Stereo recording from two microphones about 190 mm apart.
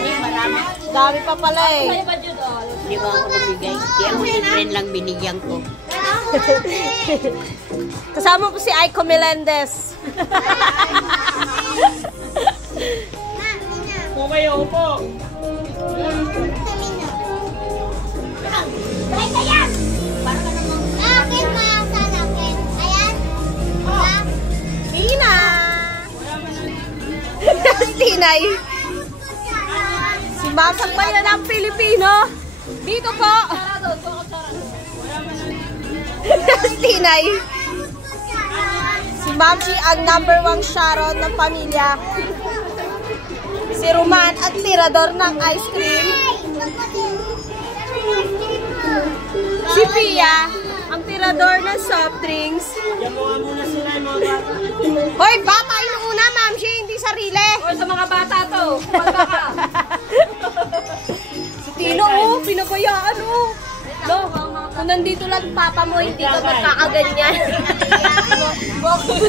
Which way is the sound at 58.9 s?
5° right (ahead or behind).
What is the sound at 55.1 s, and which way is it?
A child's voice, centre (ahead or behind).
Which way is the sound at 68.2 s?
15° right (ahead or behind).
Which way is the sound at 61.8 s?
10° right (ahead or behind).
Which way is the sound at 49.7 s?
5° right (ahead or behind).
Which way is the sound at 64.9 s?
5° right (ahead or behind).